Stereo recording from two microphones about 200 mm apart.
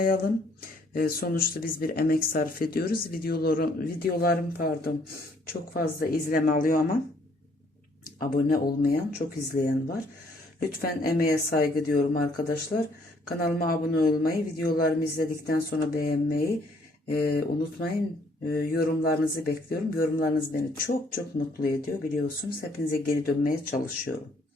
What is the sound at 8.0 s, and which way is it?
Speech, 45° left (ahead or behind).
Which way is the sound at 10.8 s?
50° left (ahead or behind).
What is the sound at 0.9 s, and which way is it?
Speech, 50° left (ahead or behind).